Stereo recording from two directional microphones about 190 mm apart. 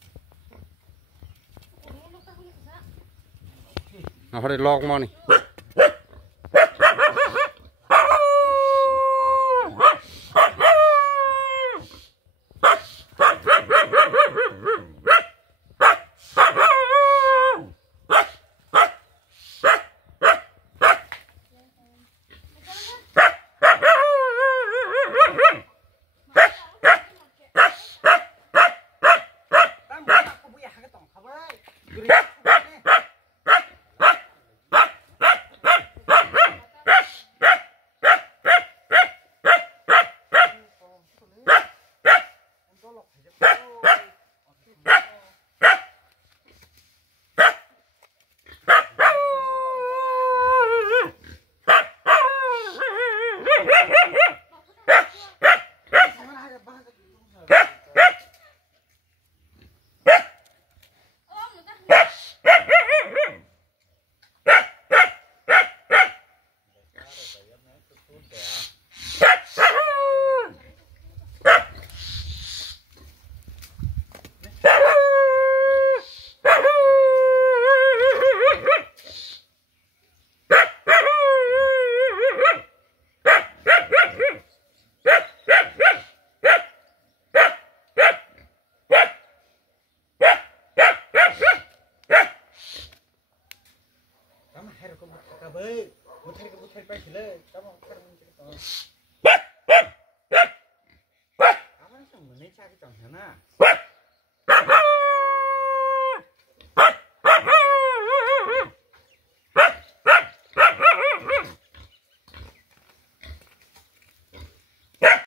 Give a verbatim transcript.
nó phải log mà này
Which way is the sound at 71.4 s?
60° right (ahead or behind).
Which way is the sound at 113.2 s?
45° right (ahead or behind).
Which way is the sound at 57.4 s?
Centre (ahead or behind).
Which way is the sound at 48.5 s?
50° right (ahead or behind).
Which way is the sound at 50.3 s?
25° right (ahead or behind).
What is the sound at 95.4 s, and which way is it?
Speech, 25° left (ahead or behind).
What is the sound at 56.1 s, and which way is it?
Dog, 15° left (ahead or behind).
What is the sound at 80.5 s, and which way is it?
Dog, 15° right (ahead or behind).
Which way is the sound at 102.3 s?
15° left (ahead or behind).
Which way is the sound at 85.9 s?
15° right (ahead or behind).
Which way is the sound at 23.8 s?
Centre (ahead or behind).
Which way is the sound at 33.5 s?
20° right (ahead or behind).